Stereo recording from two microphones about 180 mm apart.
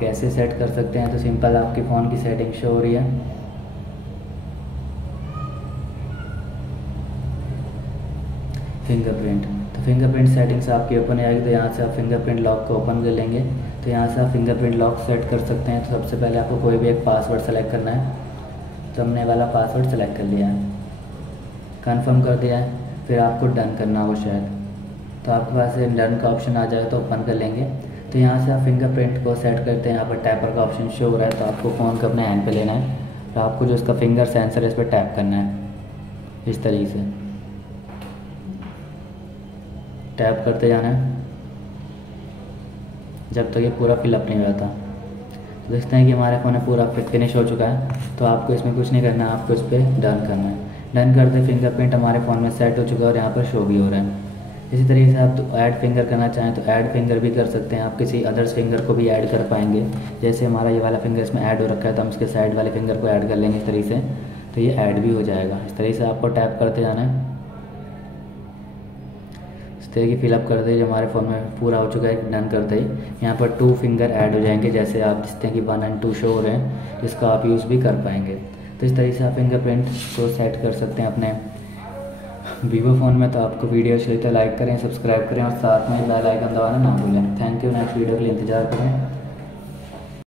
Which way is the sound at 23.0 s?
50° left (ahead or behind).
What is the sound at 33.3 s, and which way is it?
A man's voice, 40° left (ahead or behind).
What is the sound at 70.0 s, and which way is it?
A man's voice, 50° left (ahead or behind).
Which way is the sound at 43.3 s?
50° left (ahead or behind).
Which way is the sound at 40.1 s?
50° left (ahead or behind).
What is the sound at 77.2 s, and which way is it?
A man's voice, 40° left (ahead or behind).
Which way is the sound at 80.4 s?
40° left (ahead or behind).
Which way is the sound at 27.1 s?
50° left (ahead or behind).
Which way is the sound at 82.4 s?
40° left (ahead or behind).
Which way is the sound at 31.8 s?
30° left (ahead or behind).